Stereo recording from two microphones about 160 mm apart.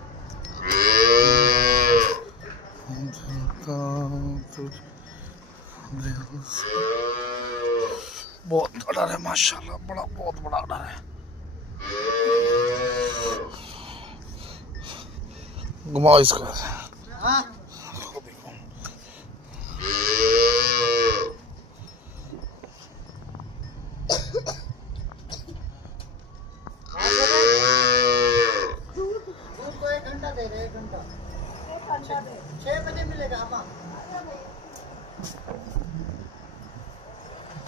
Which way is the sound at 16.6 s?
15° right (ahead or behind).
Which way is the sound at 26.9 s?
90° right.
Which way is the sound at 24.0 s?
25° left (ahead or behind).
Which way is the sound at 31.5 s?
35° left (ahead or behind).